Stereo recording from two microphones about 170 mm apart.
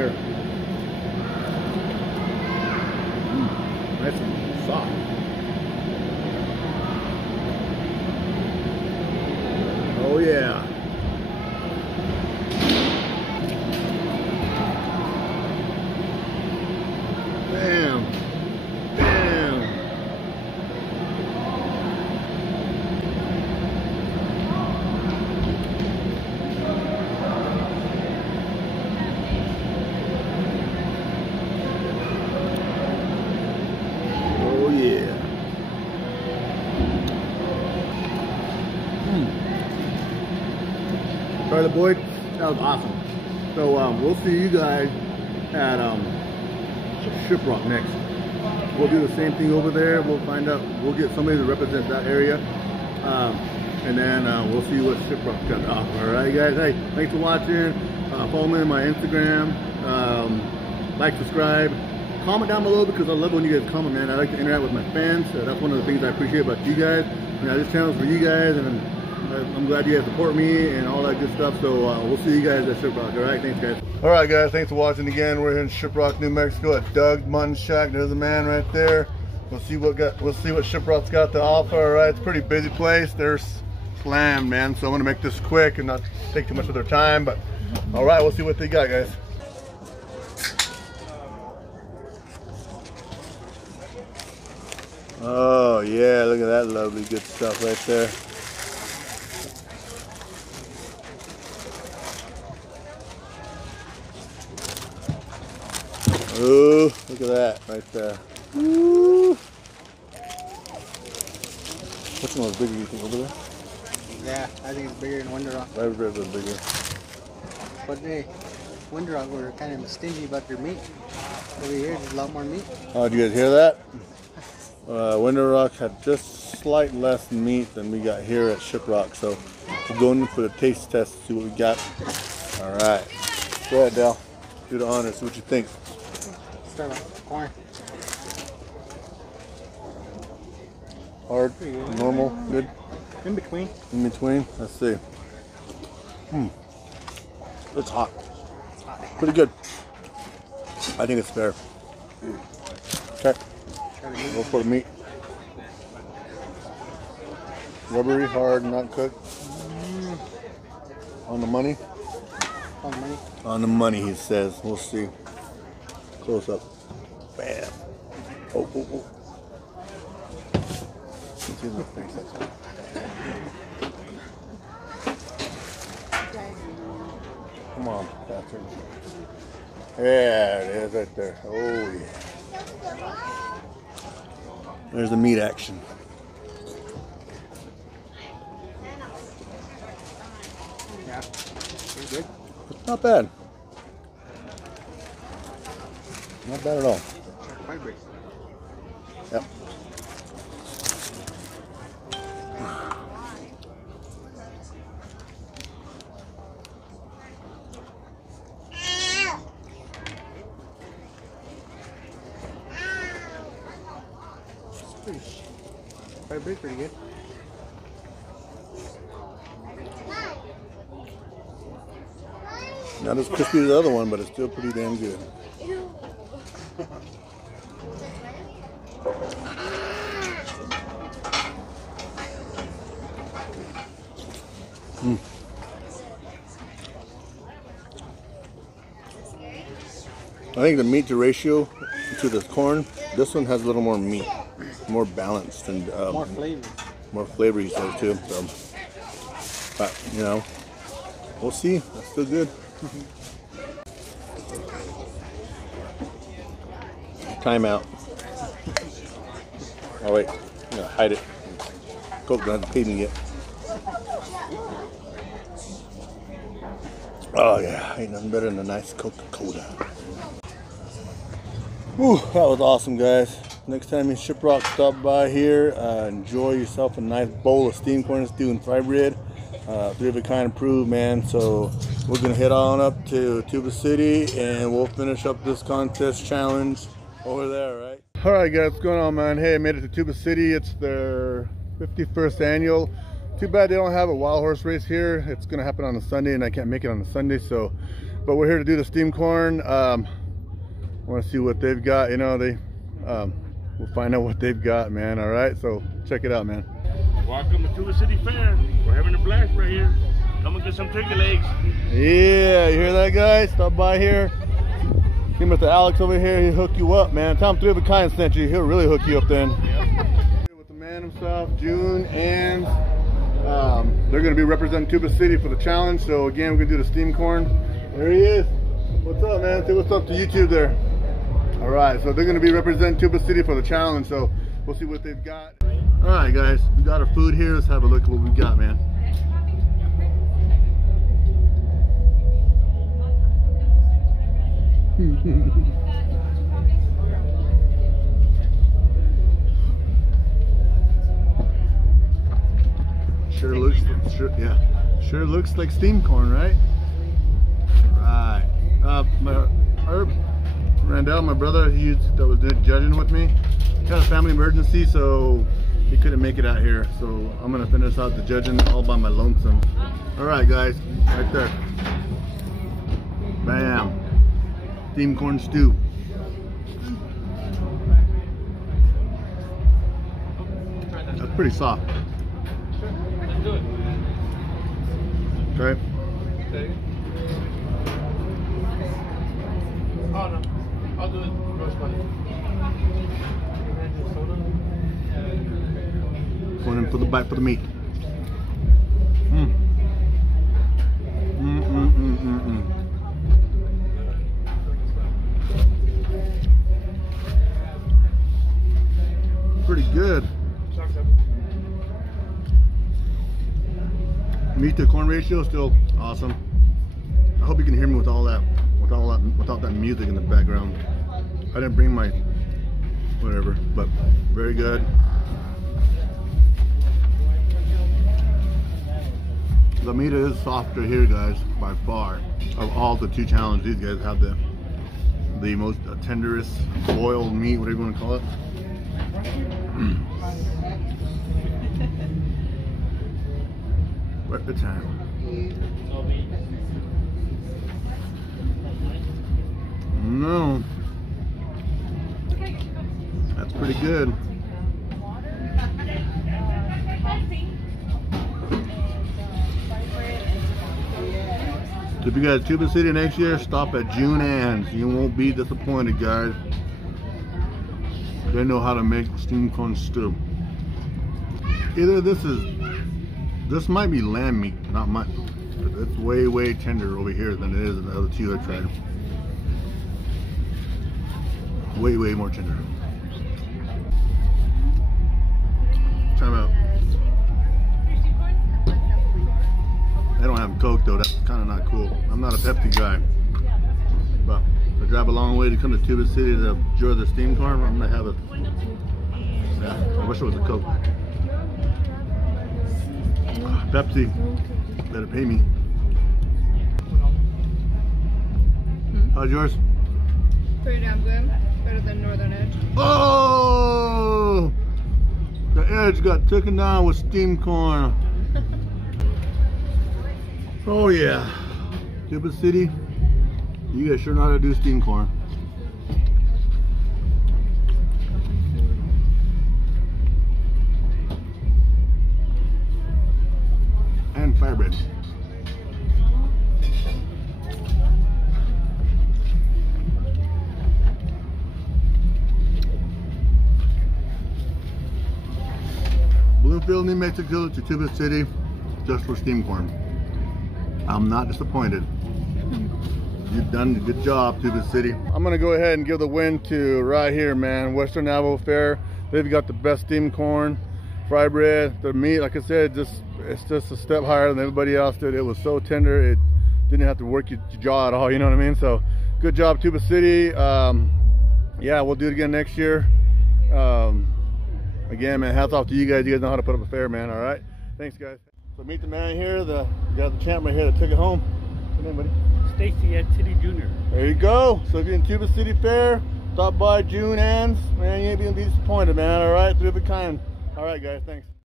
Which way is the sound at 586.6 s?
10° right (ahead or behind).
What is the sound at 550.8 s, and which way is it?
Speech, centre (ahead or behind).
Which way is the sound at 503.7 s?
15° right (ahead or behind).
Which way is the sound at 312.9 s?
5° right (ahead or behind).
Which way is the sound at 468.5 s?
5° right (ahead or behind).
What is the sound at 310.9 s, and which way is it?
A man's voice, 15° left (ahead or behind).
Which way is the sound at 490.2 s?
10° right (ahead or behind).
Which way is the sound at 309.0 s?
10° left (ahead or behind).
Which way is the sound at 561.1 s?
5° left (ahead or behind).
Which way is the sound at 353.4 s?
10° right (ahead or behind).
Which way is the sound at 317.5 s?
25° right (ahead or behind).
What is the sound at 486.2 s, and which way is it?
Speech, centre (ahead or behind).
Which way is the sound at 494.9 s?
15° right (ahead or behind).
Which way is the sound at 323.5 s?
30° left (ahead or behind).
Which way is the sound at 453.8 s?
Centre (ahead or behind).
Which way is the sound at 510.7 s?
90° left.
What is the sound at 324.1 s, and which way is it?
A man's voice, 10° left (ahead or behind).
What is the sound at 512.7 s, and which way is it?
Speech, 5° right (ahead or behind).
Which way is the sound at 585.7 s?
25° right (ahead or behind).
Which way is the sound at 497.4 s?
Centre (ahead or behind).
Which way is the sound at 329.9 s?
30° left (ahead or behind).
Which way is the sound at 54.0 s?
15° right (ahead or behind).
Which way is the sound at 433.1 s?
Centre (ahead or behind).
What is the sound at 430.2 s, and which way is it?
Speech, centre (ahead or behind).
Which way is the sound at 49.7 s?
15° right (ahead or behind).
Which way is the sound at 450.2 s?
Centre (ahead or behind).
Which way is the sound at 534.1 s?
5° right (ahead or behind).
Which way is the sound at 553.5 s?
5° right (ahead or behind).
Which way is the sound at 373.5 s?
15° right (ahead or behind).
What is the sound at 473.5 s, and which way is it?
Speech, centre (ahead or behind).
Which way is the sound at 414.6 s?
5° right (ahead or behind).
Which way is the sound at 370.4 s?
20° right (ahead or behind).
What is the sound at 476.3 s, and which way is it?
Speech, centre (ahead or behind).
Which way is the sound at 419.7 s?
5° right (ahead or behind).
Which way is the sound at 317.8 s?
10° right (ahead or behind).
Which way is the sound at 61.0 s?
15° right (ahead or behind).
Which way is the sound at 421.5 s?
20° right (ahead or behind).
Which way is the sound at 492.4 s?
15° right (ahead or behind).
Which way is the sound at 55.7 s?
15° right (ahead or behind).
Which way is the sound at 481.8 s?
20° right (ahead or behind).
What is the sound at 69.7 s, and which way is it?
Speech, 10° right (ahead or behind).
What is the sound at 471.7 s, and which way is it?
Speech, 5° right (ahead or behind).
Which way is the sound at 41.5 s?
15° right (ahead or behind).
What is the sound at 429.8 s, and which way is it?
Music, centre (ahead or behind).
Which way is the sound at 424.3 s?
20° right (ahead or behind).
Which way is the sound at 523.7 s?
10° right (ahead or behind).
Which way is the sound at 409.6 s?
20° right (ahead or behind).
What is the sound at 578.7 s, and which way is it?
Speech, 20° right (ahead or behind).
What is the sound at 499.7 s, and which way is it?
Speech, centre (ahead or behind).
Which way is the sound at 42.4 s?
10° right (ahead or behind).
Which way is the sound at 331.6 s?
10° left (ahead or behind).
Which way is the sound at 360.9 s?
15° right (ahead or behind).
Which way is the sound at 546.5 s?
5° right (ahead or behind).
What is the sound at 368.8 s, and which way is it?
Speech, 5° right (ahead or behind).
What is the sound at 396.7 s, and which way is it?
Speech, 5° right (ahead or behind).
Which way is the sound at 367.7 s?
15° right (ahead or behind).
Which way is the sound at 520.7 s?
Centre (ahead or behind).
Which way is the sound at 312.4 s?
15° right (ahead or behind).